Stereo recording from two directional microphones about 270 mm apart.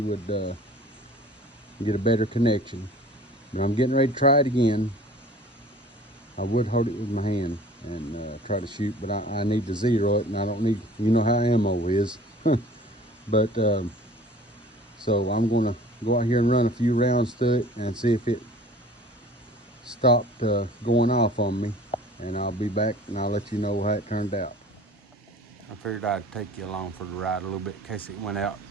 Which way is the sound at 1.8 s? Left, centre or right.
Left.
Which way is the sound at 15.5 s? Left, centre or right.
Left.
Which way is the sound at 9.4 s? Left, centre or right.
Left.